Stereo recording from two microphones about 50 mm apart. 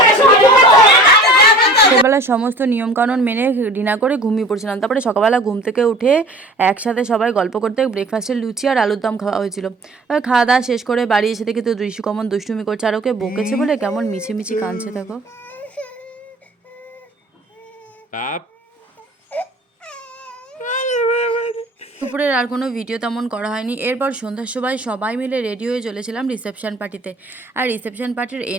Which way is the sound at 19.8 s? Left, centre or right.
Left.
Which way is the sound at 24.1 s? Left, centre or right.
Right.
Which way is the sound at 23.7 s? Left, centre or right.
Right.